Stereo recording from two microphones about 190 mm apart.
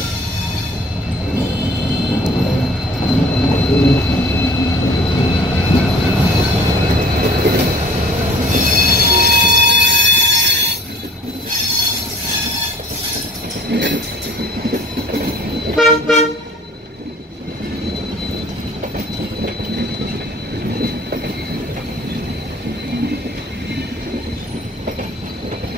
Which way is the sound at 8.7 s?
55° right (ahead or behind).